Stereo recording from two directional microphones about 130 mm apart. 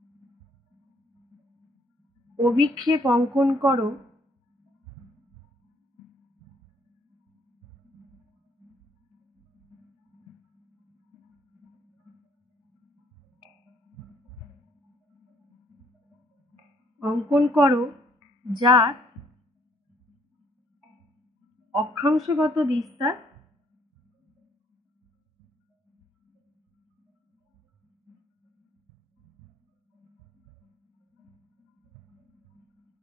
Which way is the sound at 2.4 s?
30° right (ahead or behind).